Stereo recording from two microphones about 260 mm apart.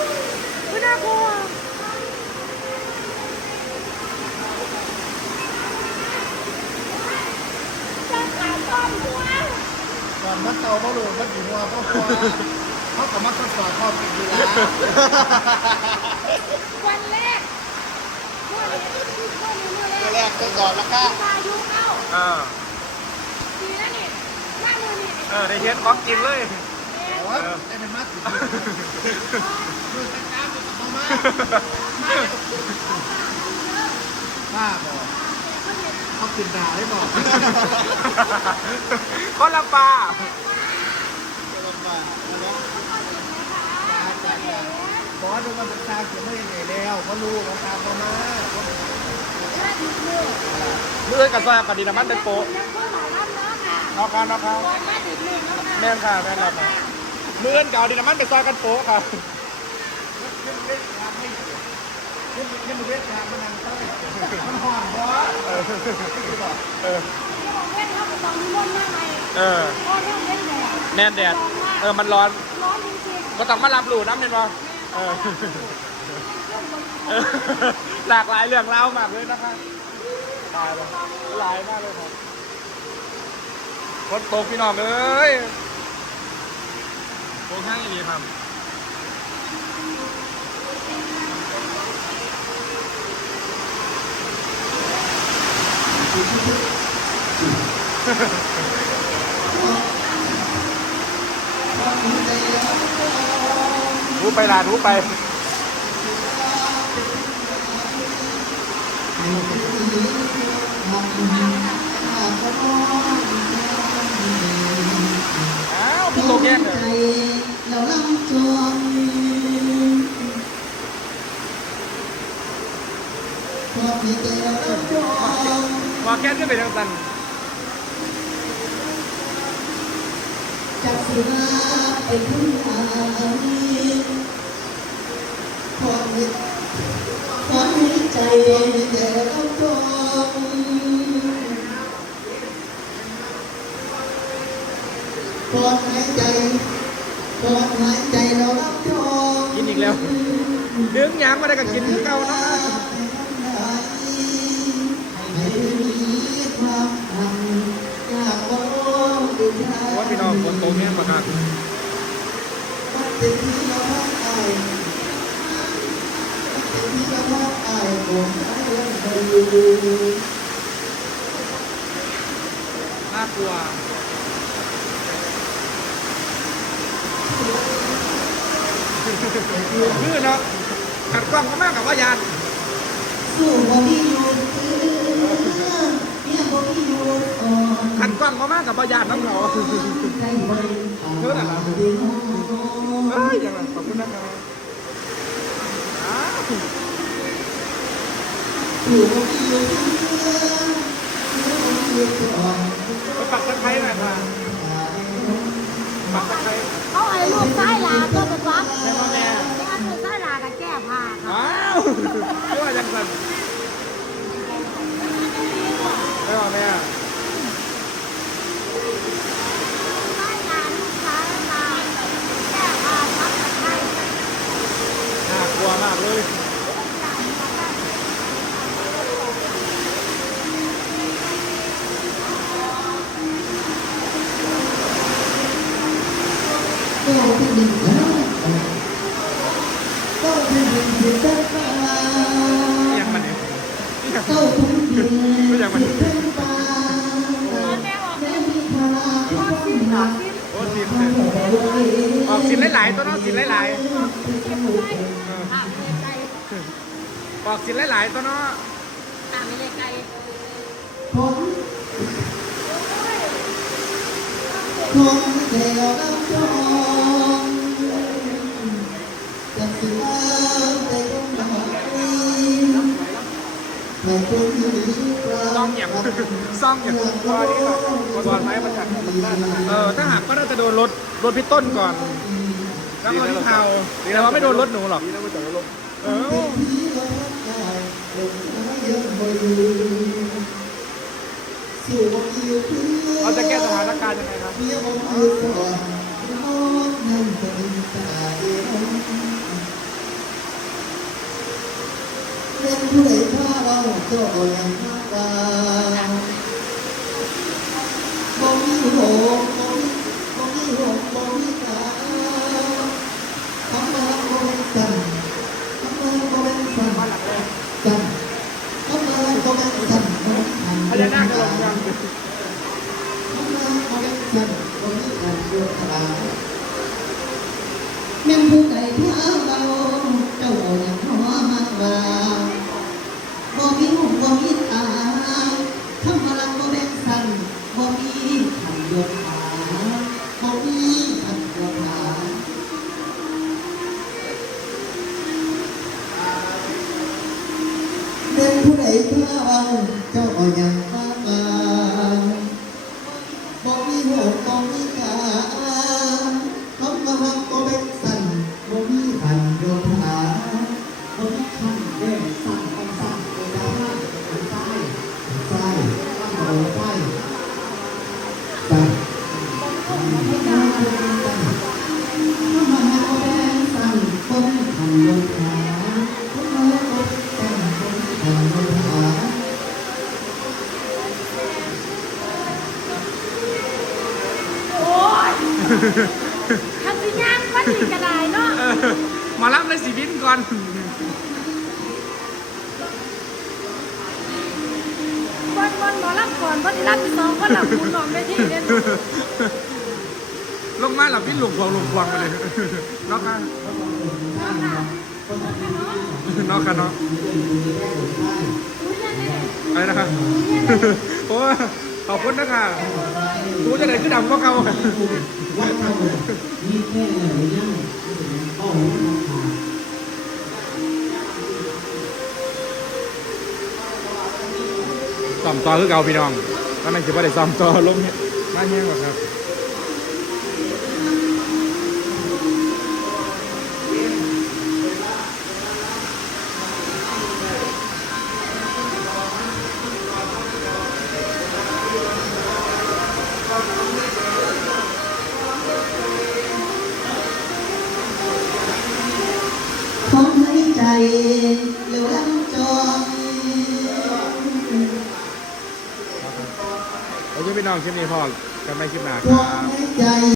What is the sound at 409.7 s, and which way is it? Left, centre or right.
Speech, centre.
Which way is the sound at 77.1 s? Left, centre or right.
Left.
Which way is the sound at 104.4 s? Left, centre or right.
Centre.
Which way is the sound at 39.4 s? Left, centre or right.
Centre.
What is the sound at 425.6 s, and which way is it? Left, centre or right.
Speech, centre.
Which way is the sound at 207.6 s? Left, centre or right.
Centre.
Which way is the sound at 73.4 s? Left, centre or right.
Centre.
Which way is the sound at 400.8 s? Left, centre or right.
Centre.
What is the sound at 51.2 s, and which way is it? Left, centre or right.
Speech, centre.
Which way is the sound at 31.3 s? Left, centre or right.
Centre.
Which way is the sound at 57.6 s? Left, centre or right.
Left.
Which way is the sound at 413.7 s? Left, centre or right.
Centre.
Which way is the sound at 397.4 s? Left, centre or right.
Centre.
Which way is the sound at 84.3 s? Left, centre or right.
Centre.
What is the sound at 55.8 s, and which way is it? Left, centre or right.
Speech, centre.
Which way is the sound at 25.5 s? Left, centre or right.
Centre.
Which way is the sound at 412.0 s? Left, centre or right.
Centre.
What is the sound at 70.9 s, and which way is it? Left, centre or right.
Speech, left.